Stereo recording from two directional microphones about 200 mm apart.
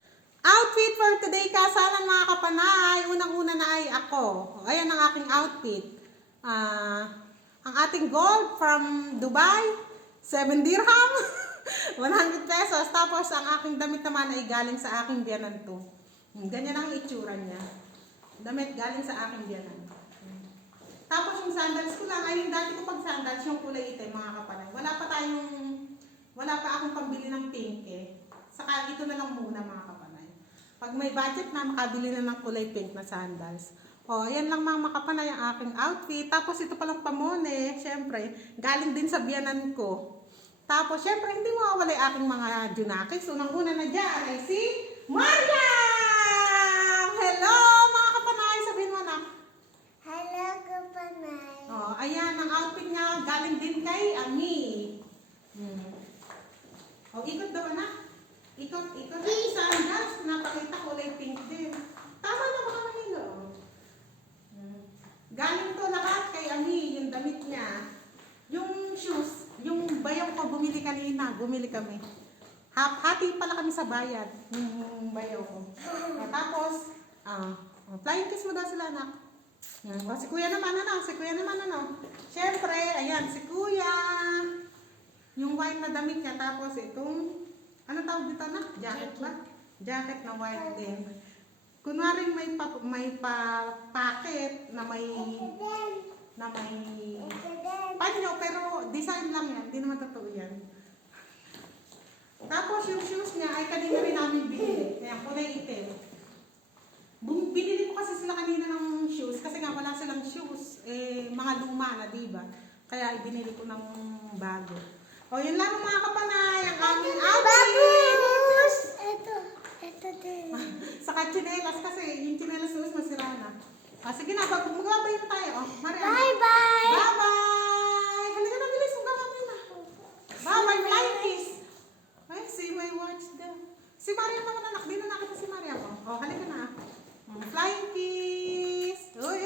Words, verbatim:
Outfit for today, kasalan mga kapanay. Unang-una na ay ako. Ayan ang aking outfit. Uh, ang ating gold from Dubai, seven dirham, one hundred pesos. Tapos ang aking damit naman ay galing sa aking biyanan to. Ganyan ang itsura niya. Damit galing sa aking biyanan. Tapos yung sandals ko lang, ay yung dati ko pag sandals, yung kulay itim mga kapanay. Wala pa tayong, wala pa akong pambili ng pink eh. Saka ito na lang muna mga kapanay. Pag may budget na, makabili na ng kulay pink na sandals. O, ayan lang mga makapanay ang aking outfit. Tapos ito palang pamone, syempre, galing din sa biyanan ko. Tapos, syempre, hindi mawawala yung aking mga junakis. Unang-una na dyan ay si Mariam! Hello mga kapanay! Sabihin mo na. Hello kapanay! O, ayan, ang outfit niya galing din kay Ami. Hmm. O, ikot daw na. Ikot, ikot. Ay, sandals. Napakita kulay pink din. Tama na mga mahilo. Hmm. Galing to lahat kay Ami, yung damit niya. Yung shoes, yung bayaw ko bumili kanina. Bumili kami. Hati pala kami sa bayad. Yung bayaw ko. Tapos, ah, uh, flying kiss mo daw sila anak. Hmm. O, si kuya naman, ano? Si kuya naman, ano? Siyempre, ayan, si kuya. Yung white na damit niya. Tapos, itong ano tawag dito na? Jacket ba? Jacket na white din. Kunwari may pa, may pa packet na may na may panyo pero design lang yan. Hindi naman totoo yan. Tapos yung shoes niya ay kanina rin namin binili. Kaya kulay itim. Binili ko kasi sila kanina ng shoes kasi nga wala silang shoes. Eh, mga luma na, diba? Kaya binili ko ng bago. O, yun lang mga kapanay, ang aming outfit. Ito, ito din. Saka chinelas kasi, yung chinelas na masira na. O, sige na, magbabay na tayo. O, bye-bye! Bye-bye! Halika na, bilis, magkakabay na. Bye-bye, flying kiss. Ay, see my watch daw. Si Mariam naman anak, di na nakita si Mariam. O, halika na. Flying kiss.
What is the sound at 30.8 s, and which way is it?
A woman's voice, 15° right (ahead or behind).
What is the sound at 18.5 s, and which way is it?
Speech, 10° right (ahead or behind).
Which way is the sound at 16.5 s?
15° right (ahead or behind).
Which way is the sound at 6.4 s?
15° right (ahead or behind).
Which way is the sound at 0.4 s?
15° right (ahead or behind).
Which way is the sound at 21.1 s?
10° right (ahead or behind).